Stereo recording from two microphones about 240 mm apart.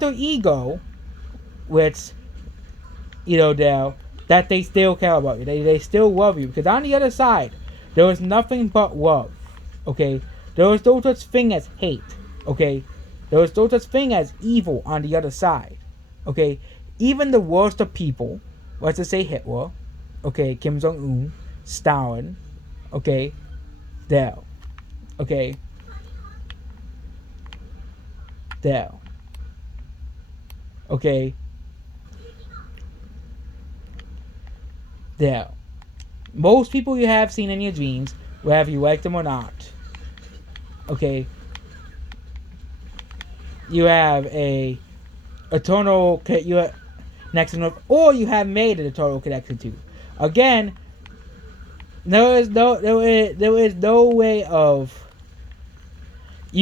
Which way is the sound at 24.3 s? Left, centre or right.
Centre.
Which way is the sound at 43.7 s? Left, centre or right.
Centre.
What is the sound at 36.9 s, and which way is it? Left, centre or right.
Speech, centre.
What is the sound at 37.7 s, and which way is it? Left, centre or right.
Speech, centre.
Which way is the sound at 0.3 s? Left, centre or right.
Centre.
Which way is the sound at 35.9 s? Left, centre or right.
Centre.